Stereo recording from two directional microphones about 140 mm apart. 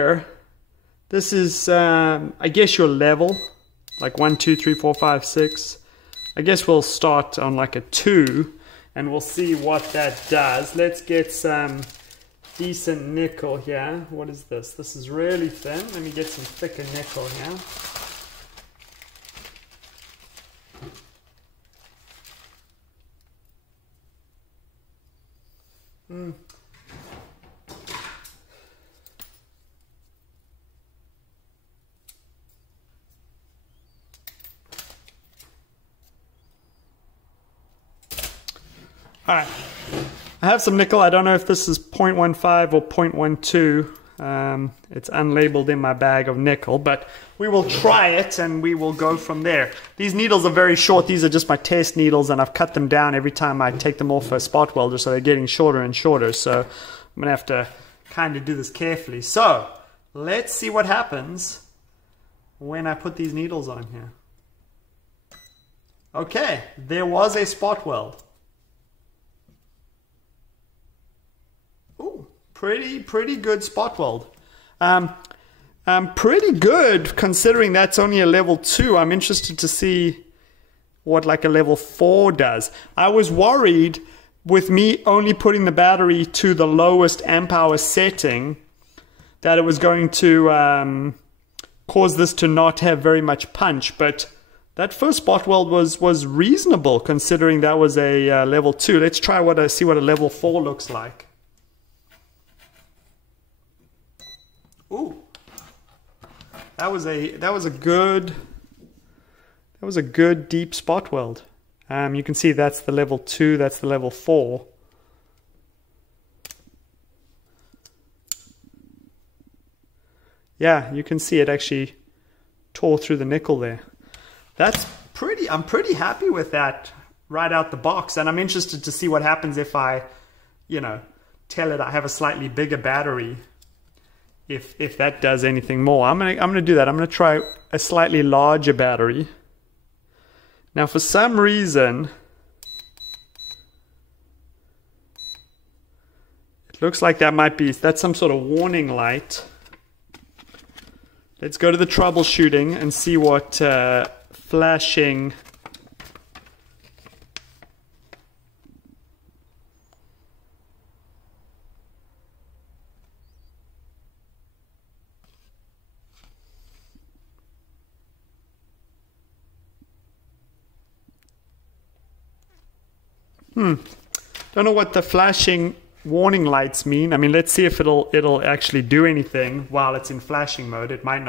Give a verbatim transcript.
This is, um, I guess, your level, like one, two, three, four, five, six. I guess we'll start on like a two, and we'll see what that does. Let's get some decent nickel here. What is this? This is really thin. Let me get some thicker nickel here. Mm. All right, I have some nickel. I don't know if this is zero point one five or zero point one two. Um, it's unlabeled in my bag of nickel, but we will try it and we will go from there. These needles are very short. These are just my test needles, and I've cut them down every time I take them off a spot welder, so they're getting shorter and shorter. So I'm gonna have to kind of do this carefully. So let's see what happens when I put these needles on here. Okay, there was a spot weld. Ooh, pretty, pretty good spot weld. Um, um, pretty good considering that's only a level two. I'm interested to see what like a level four does. I was worried with me only putting the battery to the lowest amp hour setting that it was going to um, cause this to not have very much punch, but that first spot weld was was reasonable considering that was a uh, level two. Let's try what I see what a level four looks like. Ooh, that was a that was a good that was a good deep spot weld. Um, you can see that's the level two, that's the level four. Yeah, you can see it actually tore through the nickel there. That's pretty. I'm pretty happy with that right out the box, and I'm interested to see what happens if I, you know, tell it I have a slightly bigger battery. If, if that does anything more, I'm gonna I'm gonna do that. I'm gonna try a slightly larger battery. Now, for some reason, it looks like that might be that's some sort of warning light. Let's go to the troubleshooting and see what uh, flashing. Hmm. Don't know what the flashing warning lights mean. I mean, let's see if it'll it'll actually do anything while it's in flashing mode. It might not.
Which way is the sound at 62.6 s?
15° left (ahead or behind).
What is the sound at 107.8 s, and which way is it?
Speech, 50° left (ahead or behind).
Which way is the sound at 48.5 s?
10° left (ahead or behind).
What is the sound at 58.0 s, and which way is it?
Speech, 15° left (ahead or behind).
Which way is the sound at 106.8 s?
25° left (ahead or behind).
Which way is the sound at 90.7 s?
45° left (ahead or behind).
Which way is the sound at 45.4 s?
85° left.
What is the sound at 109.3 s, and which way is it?
Speech, 5° left (ahead or behind).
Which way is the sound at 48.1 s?
25° left (ahead or behind).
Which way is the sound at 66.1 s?
15° left (ahead or behind).